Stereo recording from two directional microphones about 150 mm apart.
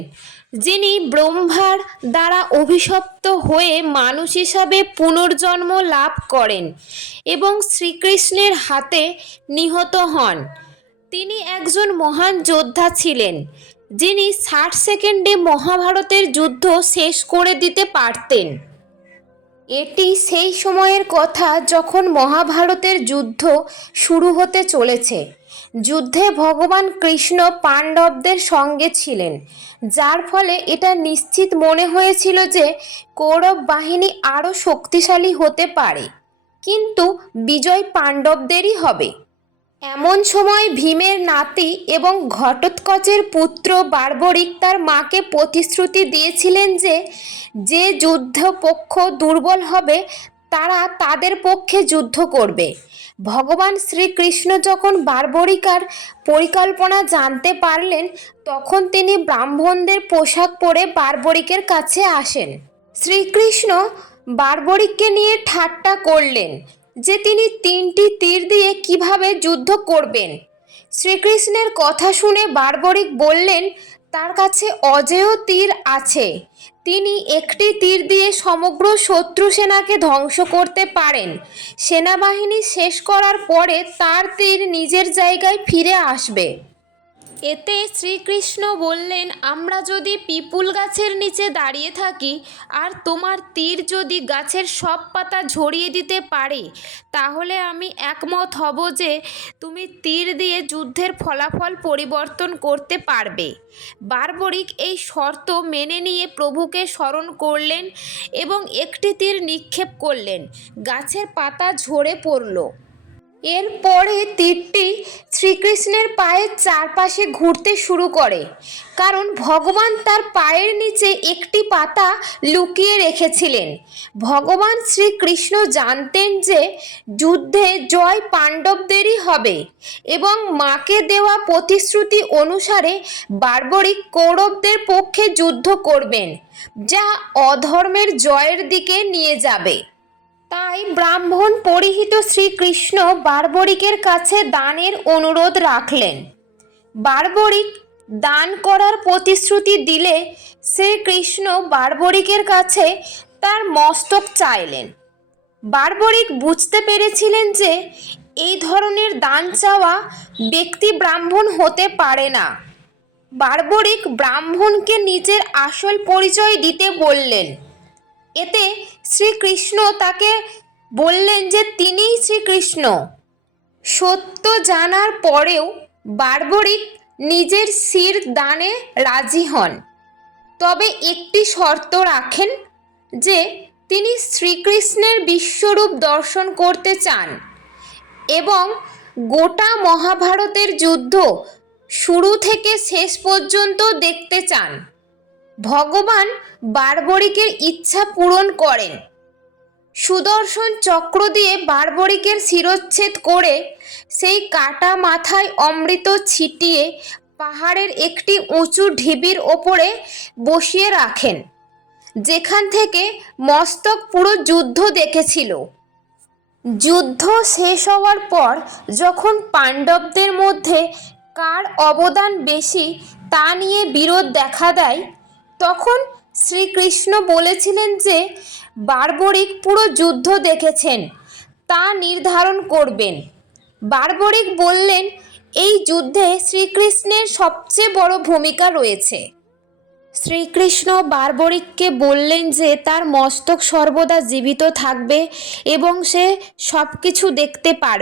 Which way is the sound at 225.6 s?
20° right (ahead or behind).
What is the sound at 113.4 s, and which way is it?
A woman's voice, 25° right (ahead or behind).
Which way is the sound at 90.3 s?
35° right (ahead or behind).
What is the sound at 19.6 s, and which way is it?
Speech, 25° right (ahead or behind).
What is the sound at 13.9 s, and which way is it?
A woman's voice, 45° right (ahead or behind).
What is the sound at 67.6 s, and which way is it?
A woman's voice, 20° right (ahead or behind).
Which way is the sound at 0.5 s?
45° right (ahead or behind).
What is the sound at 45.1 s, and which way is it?
A woman's voice, 25° right (ahead or behind).